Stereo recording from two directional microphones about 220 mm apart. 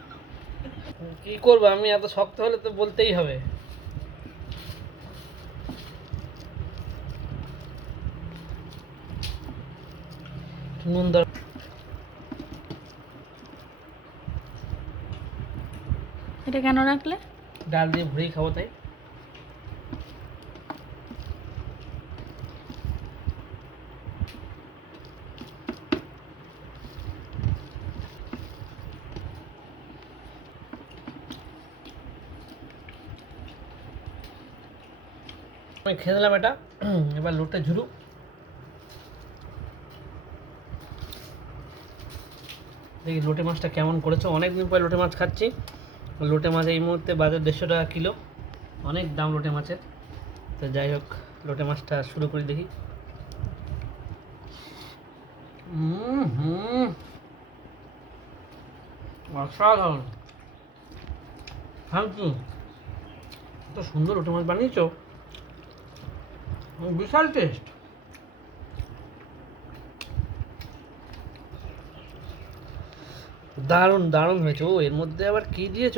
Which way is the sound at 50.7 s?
50° right (ahead or behind).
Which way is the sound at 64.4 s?
50° right (ahead or behind).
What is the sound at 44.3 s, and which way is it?
Speech, 55° right (ahead or behind).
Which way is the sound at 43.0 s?
45° right (ahead or behind).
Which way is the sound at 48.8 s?
20° right (ahead or behind).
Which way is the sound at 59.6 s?
20° right (ahead or behind).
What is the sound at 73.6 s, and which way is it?
Speech, 55° right (ahead or behind).